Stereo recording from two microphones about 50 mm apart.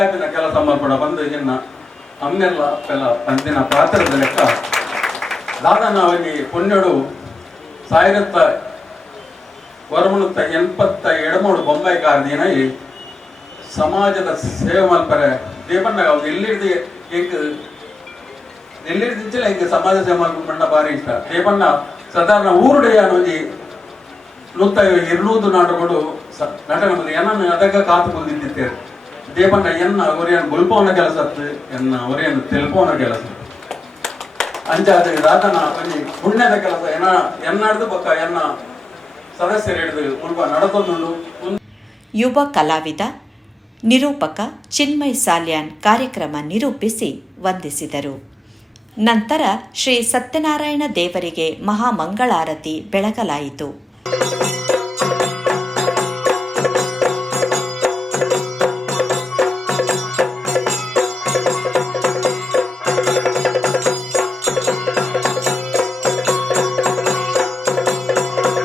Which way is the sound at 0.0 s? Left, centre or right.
Centre.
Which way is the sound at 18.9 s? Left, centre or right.
Centre.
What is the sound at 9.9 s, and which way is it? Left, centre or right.
A man's voice, centre.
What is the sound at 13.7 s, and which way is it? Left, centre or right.
A man's voice, centre.